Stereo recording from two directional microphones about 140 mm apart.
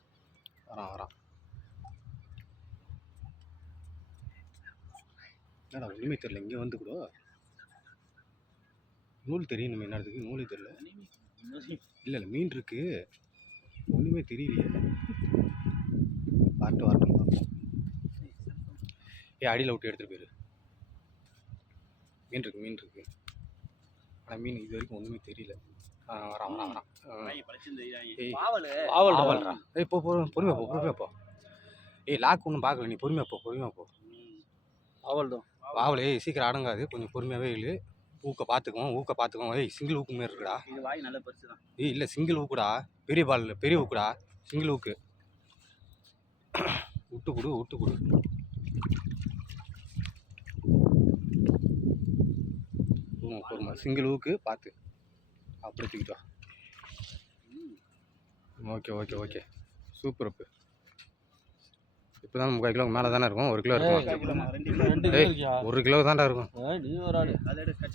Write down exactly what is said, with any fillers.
வரான் வரான் என்னடா ஒன்றுமே தெரியல. இங்கே வந்து கூட நூல் தெரியும். நம்ம என்னதுக்கு நூலே தெரியல. இல்லை இல்லை மீன் இருக்கு, ஒன்றுமே தெரியலையே. வரட்டும் வரட்டும் பார்ப்போம். ஏ அடியில் விட்டு எடுத்துகிட்டு போயிரு. மீன் இருக்கு மீன் இருக்கு ஆனால் மீன் இது வரைக்கும் ஒன்றுமே தெரியல. வரான் வரான் வரான். ஏய் ஆவல்ரா. ஏய் போ பொறுமையாக போ பொறுமையாக போ. ஏய் லாக் ஒன்றும் பார்க்கல, நீ பொறுமையாக போ பொறுமையாக போ. ஆவல் தான் ஆவல். ஏய் சீக்கிரம் அடங்காது, கொஞ்சம் பொறுமையாகவே இல்லை. ஊக்க பார்த்துக்குவோம் ஊக்க பார்த்துக்குவோம். ஏய் சிங்கிள் ஊக்கு மாரி இருக்குடா. வாய் நல்ல பெருசு தான். ஏய் இல்லை சிங்கிள் ஊக்குடா, பெரிய பால் இல்லை பெரிய ஊக்குடா, சிங்கிள் ஊக்கு. விட்டு கொடு விட்டு கொடு. பொறுமை சிங்கிள் ஊக்கு பார்த்து அப்படி தூக்கிட்டா. Okay okay okay super. இப்போ இப்போ தான் முக்கால் கிலோக்கு மேலே தானே இருக்கும். ஒரு கிலோ இருக்கும். ஒரு கிலோ தான்டா இருக்கும்.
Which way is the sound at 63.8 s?
25° right (ahead or behind).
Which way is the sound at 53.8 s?
15° right (ahead or behind).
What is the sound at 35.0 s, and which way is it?
Speech, 10° right (ahead or behind).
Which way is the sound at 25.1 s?
15° right (ahead or behind).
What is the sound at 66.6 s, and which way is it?
Speech, 40° right (ahead or behind).